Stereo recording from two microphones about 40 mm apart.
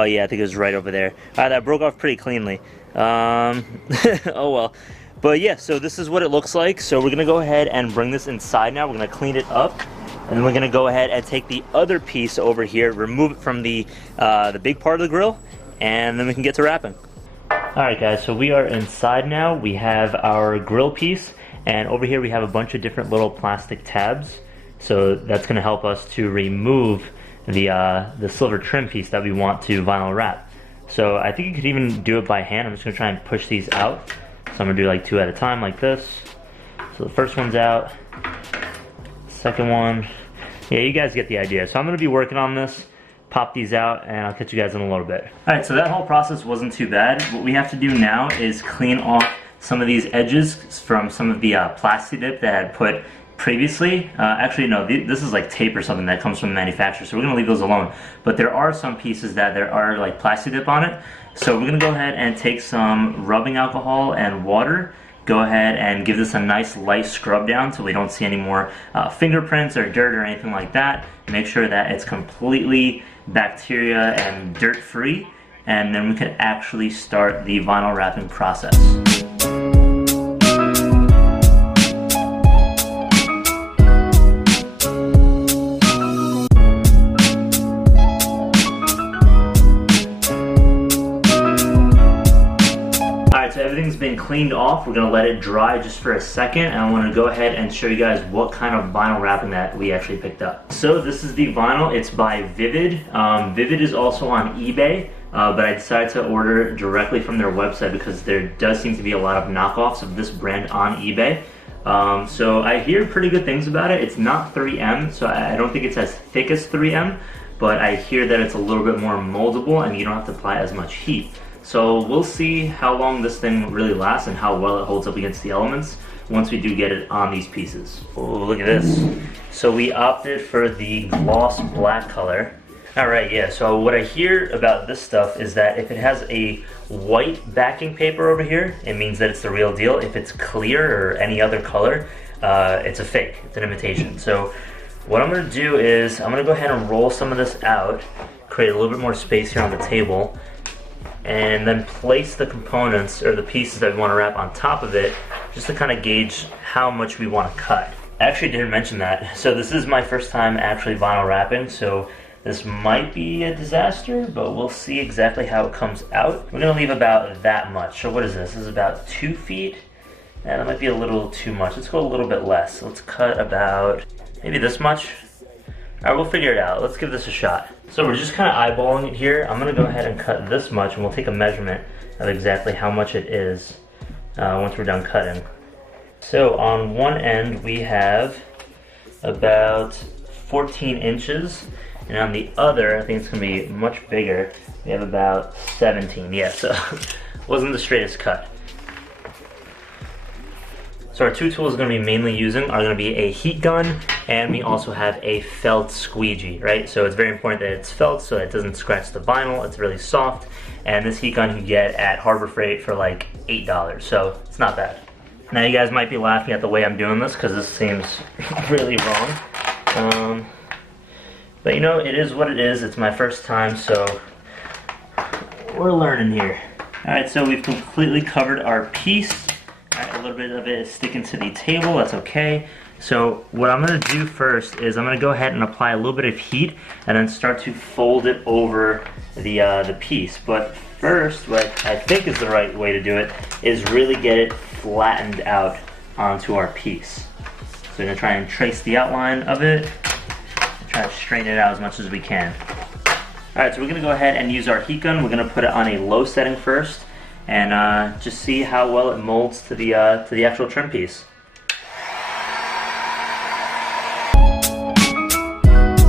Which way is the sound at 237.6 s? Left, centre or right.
Centre.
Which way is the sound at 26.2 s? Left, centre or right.
Left.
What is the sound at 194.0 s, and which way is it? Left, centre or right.
Speech, centre.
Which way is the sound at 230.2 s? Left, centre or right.
Centre.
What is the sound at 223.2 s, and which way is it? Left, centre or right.
Speech, left.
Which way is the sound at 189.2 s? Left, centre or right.
Centre.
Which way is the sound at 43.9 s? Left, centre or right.
Left.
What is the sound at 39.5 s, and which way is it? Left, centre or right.
Speech, left.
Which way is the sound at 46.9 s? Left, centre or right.
Centre.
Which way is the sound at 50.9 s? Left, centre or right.
Centre.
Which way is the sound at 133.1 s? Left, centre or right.
Centre.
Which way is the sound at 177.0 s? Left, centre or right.
Centre.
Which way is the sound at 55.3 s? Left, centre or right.
Centre.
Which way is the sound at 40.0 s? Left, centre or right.
Left.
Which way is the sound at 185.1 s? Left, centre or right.
Centre.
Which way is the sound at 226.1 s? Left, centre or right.
Left.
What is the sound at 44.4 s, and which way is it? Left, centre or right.
Speech, left.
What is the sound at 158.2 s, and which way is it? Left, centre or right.
Speech, centre.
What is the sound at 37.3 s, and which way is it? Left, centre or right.
Speech, left.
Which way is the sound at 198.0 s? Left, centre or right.
Right.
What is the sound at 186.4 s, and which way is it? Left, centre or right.
Speech, left.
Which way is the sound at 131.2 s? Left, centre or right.
Left.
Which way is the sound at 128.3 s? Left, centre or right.
Centre.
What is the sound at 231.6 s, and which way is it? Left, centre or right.
Speech, right.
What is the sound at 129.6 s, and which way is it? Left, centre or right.
Speech, centre.